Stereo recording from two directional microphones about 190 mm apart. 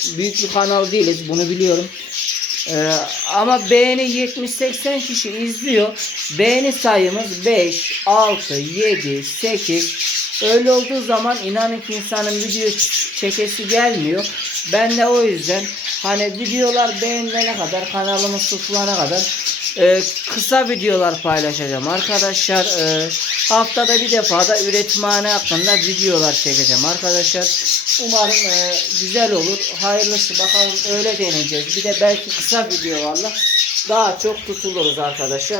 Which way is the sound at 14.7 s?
Centre (ahead or behind).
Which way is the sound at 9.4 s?
Centre (ahead or behind).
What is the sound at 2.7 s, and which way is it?
Bird, 10° left (ahead or behind).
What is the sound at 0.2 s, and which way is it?
Speech, 25° left (ahead or behind).